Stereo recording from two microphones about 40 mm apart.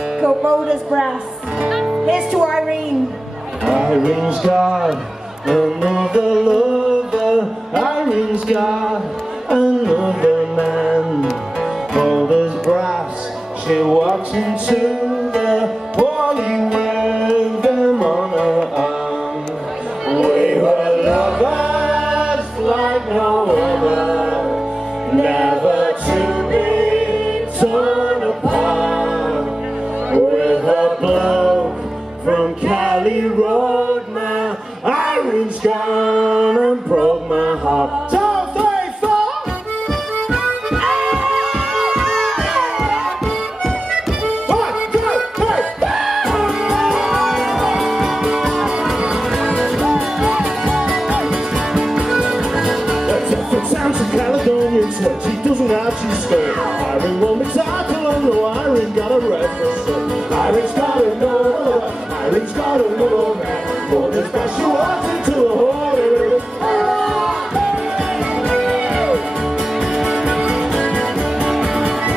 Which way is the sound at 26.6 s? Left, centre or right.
Right.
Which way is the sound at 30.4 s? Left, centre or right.
Centre.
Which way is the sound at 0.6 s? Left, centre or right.
Centre.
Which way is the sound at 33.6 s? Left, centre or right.
Centre.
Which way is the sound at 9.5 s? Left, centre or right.
Right.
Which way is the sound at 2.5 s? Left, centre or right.
Centre.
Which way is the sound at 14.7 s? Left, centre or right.
Centre.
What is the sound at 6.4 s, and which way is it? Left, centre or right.
Music, centre.